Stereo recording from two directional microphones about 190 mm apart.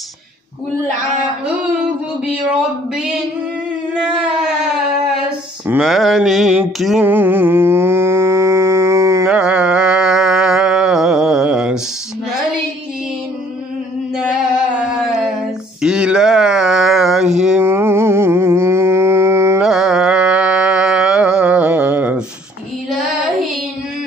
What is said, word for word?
Qul a'udzu birabbin nas, malikin nas, malikin nas, ilahin nas, ilahin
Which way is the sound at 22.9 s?
Centre (ahead or behind).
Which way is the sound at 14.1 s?
5° right (ahead or behind).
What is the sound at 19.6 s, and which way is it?
Music, centre (ahead or behind).